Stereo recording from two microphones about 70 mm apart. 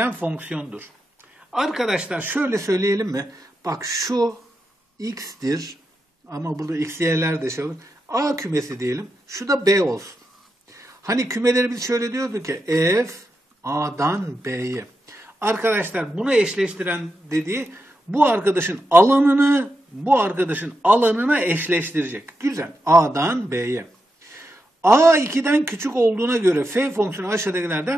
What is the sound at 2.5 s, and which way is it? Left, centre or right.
A man's voice, right.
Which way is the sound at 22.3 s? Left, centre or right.
Right.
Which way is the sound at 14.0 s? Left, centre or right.
Right.